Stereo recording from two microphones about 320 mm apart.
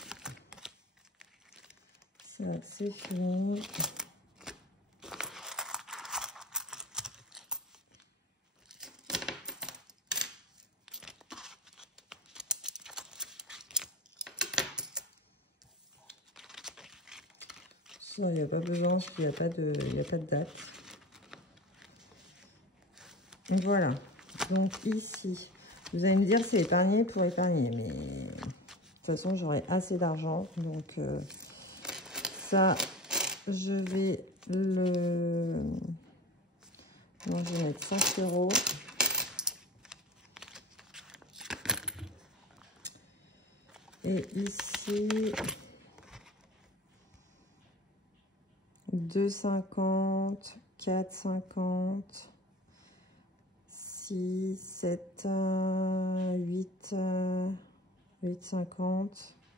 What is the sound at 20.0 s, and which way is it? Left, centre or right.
Speech, left.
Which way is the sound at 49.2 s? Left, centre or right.
Centre.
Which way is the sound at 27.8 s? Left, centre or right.
Left.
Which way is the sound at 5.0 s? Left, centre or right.
Centre.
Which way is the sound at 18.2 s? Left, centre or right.
Left.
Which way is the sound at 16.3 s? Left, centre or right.
Centre.